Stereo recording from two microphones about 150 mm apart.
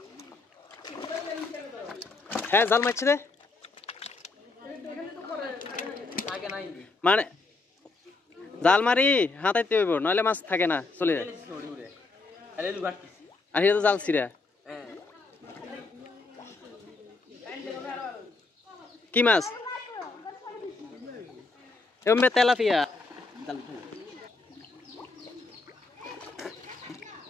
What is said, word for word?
হ্যাঁ জাল মারছে রে মানে জাল মারি হাতাইতে হইব নইলে মাছ থাকে না চলে যায় আর এটা তো জাল ছিড়া কি মাছ এমবে তেলাপিয়া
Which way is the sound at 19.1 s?
10° left (ahead or behind).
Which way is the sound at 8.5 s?
5° left (ahead or behind).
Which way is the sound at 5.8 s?
65° left (ahead or behind).